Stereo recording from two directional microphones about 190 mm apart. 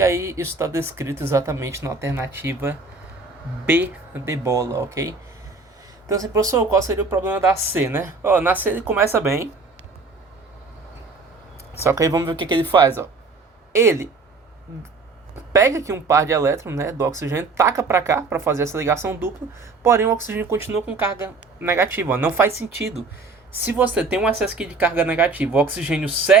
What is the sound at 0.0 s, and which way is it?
Speech, 15° right (ahead or behind).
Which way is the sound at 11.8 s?
15° right (ahead or behind).